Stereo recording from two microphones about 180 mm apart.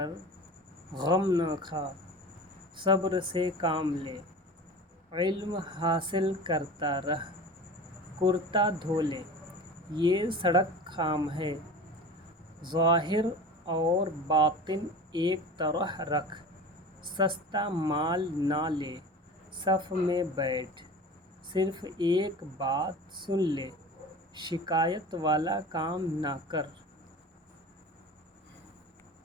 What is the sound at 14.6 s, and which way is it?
Speech, 25° right (ahead or behind).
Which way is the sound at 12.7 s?
25° right (ahead or behind).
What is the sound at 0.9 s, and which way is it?
Speech, 25° right (ahead or behind).